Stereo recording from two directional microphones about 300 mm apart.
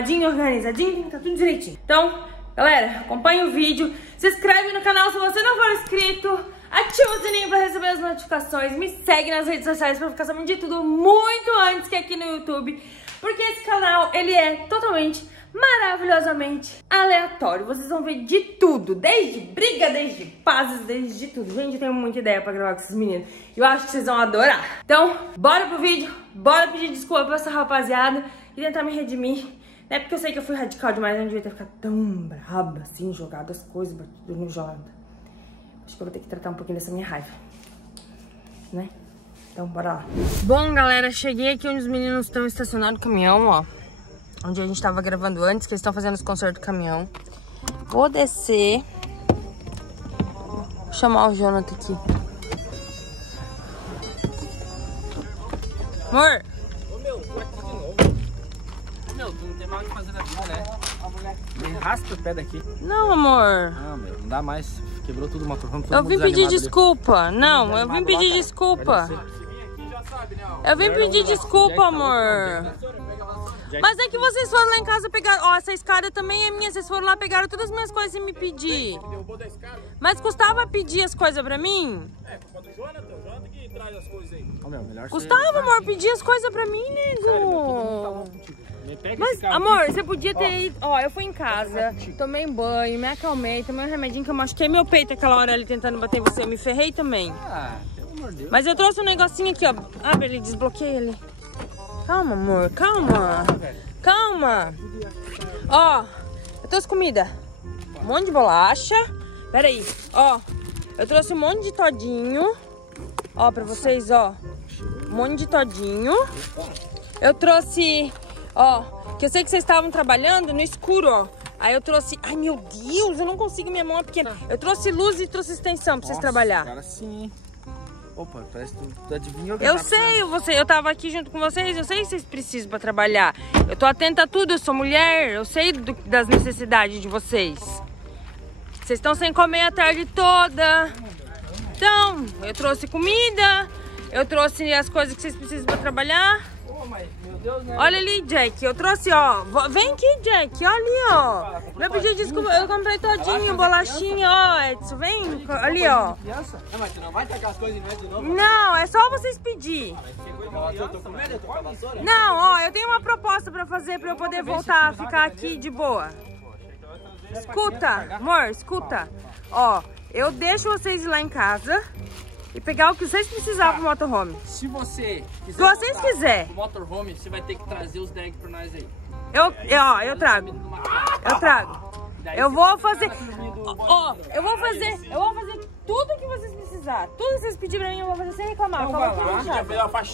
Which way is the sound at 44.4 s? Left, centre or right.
Centre.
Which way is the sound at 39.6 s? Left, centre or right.
Centre.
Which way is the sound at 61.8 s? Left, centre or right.
Centre.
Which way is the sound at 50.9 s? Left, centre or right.
Centre.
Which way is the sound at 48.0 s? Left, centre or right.
Centre.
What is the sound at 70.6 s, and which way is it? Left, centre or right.
Speech, centre.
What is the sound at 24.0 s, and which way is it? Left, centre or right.
A woman's voice, centre.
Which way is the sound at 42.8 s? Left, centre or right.
Left.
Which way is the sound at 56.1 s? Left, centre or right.
Centre.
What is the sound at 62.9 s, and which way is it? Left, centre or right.
Speech, centre.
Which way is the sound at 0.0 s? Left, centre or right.
Centre.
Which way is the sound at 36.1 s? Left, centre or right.
Centre.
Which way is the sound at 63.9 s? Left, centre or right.
Centre.